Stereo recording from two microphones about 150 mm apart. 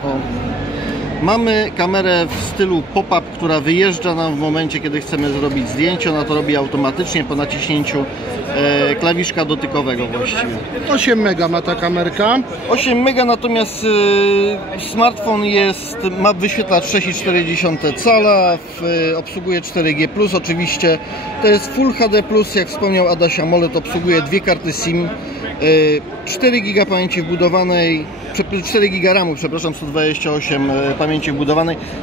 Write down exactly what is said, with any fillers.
O. Mamy kamerę w stylu pop-up, która wyjeżdża nam w momencie, kiedy chcemy zrobić zdjęcie. Ona to robi automatycznie po naciśnięciu e, klawiszka dotykowego właściwie. osiem mega ma ta kamerka. osiem mega, natomiast e, smartfon jest, ma wyświetlacz sześć i cztery dziesiąte cala, w, e, obsługuje cztery G plus, oczywiście to jest Full H D plus, jak wspomniał Adaś AMOLED, obsługuje dwie karty SIM, e, cztery giga pamięci wbudowanej, cztery giga ramu, przepraszam, sto dwadzieścia osiem pamięci wbudowanej.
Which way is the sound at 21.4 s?
90° left.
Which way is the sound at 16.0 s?
50° left (ahead or behind).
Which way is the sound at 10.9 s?
5° right (ahead or behind).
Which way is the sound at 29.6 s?
60° left (ahead or behind).